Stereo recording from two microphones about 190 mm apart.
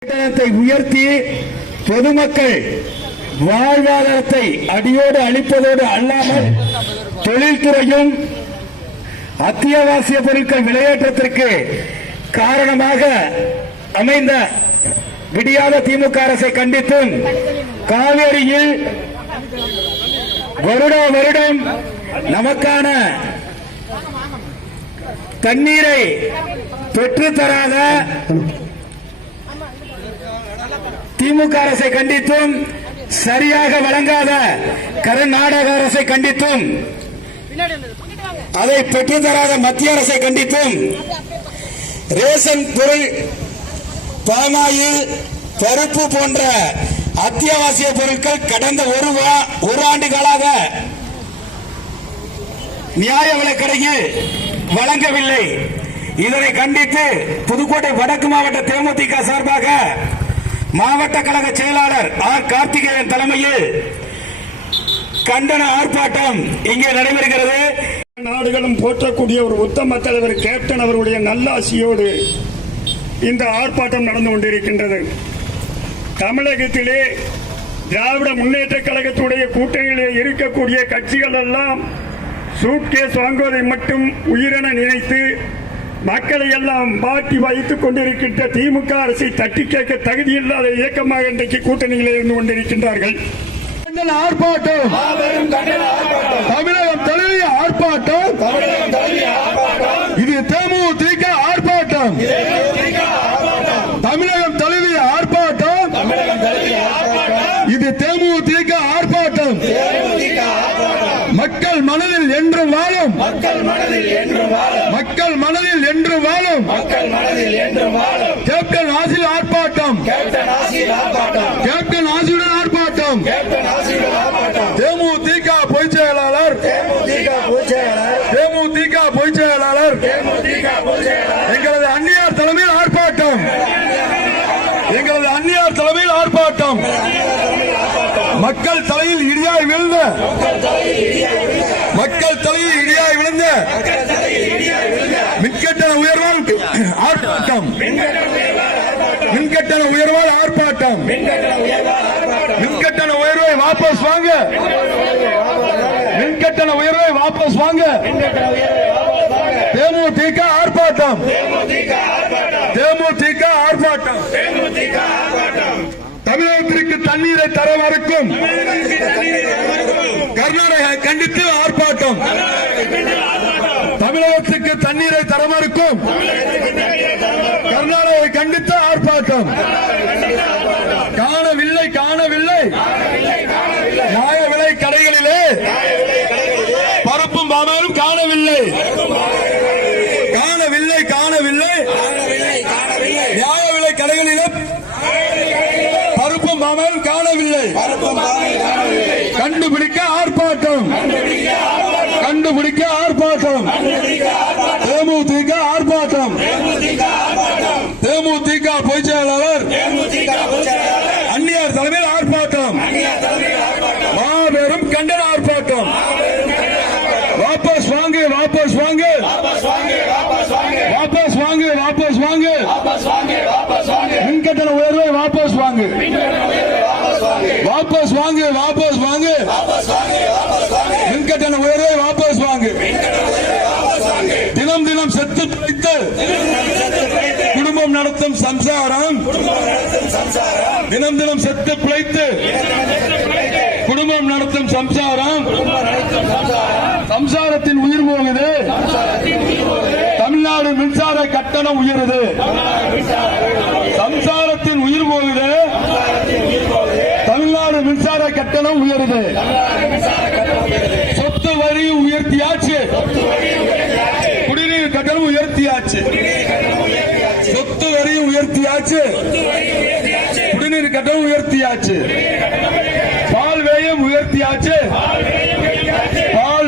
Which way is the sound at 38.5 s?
40° left (ahead or behind).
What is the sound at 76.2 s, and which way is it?
A man's voice, 55° left (ahead or behind).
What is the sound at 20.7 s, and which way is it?
A man's voice, 50° left (ahead or behind).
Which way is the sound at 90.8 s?
45° left (ahead or behind).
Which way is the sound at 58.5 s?
55° left (ahead or behind).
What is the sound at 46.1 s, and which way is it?
A man's voice, 40° left (ahead or behind).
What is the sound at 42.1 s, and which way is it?
A man's voice, 40° left (ahead or behind).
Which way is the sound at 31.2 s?
55° left (ahead or behind).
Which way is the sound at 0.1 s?
45° left (ahead or behind).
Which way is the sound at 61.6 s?
75° left (ahead or behind).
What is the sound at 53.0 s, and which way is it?
A man's voice, 50° left (ahead or behind).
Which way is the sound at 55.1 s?
75° left (ahead or behind).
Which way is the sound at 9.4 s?
45° left (ahead or behind).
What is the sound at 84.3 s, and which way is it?
A man's voice, 65° left (ahead or behind).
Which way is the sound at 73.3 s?
50° left (ahead or behind).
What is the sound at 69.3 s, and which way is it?
A man's voice, 35° left (ahead or behind).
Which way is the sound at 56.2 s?
65° left (ahead or behind).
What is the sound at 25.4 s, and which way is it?
A man's voice, 55° left (ahead or behind).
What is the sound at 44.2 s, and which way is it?
A man's voice, 40° left (ahead or behind).